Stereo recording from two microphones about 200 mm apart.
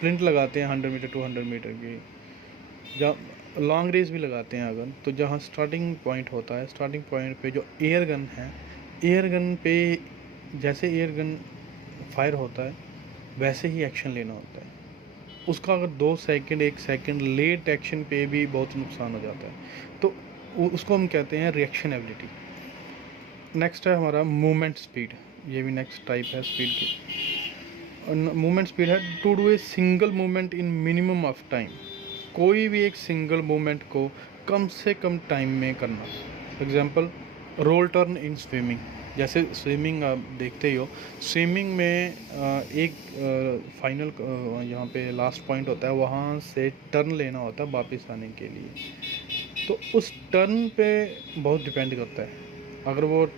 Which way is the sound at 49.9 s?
50° right (ahead or behind).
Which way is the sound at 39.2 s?
45° right (ahead or behind).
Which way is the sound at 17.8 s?
55° right (ahead or behind).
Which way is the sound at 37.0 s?
60° right (ahead or behind).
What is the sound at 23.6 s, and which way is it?
Speech, 55° right (ahead or behind).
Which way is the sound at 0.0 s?
45° right (ahead or behind).